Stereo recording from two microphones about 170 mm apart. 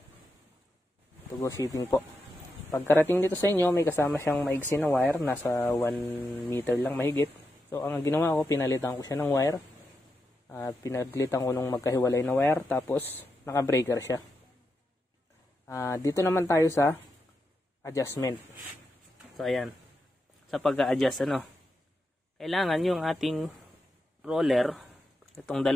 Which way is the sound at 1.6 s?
20° left (ahead or behind).